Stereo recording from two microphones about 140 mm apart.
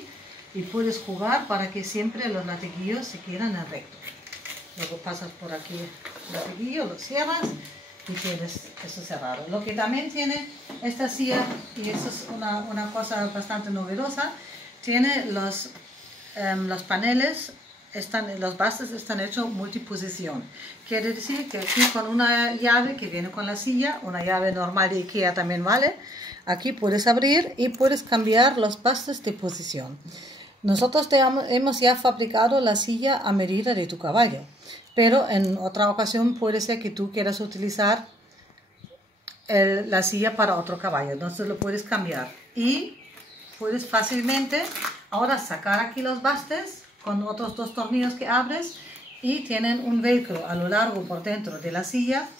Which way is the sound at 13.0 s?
15° right (ahead or behind).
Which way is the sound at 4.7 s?
20° right (ahead or behind).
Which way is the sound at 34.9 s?
30° right (ahead or behind).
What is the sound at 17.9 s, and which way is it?
Speech, 15° right (ahead or behind).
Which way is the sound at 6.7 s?
20° right (ahead or behind).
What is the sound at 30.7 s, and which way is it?
Speech, 30° right (ahead or behind).